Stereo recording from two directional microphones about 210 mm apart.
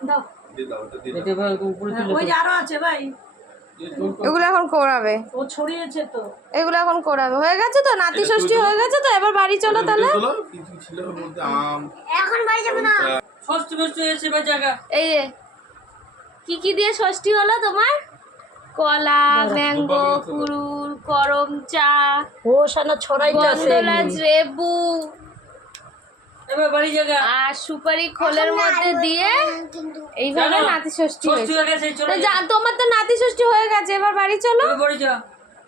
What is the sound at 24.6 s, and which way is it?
A woman's voice, 20° right (ahead or behind).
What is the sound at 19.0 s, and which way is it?
A woman's voice, 5° left (ahead or behind).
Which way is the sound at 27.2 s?
Centre (ahead or behind).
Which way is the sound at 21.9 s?
20° right (ahead or behind).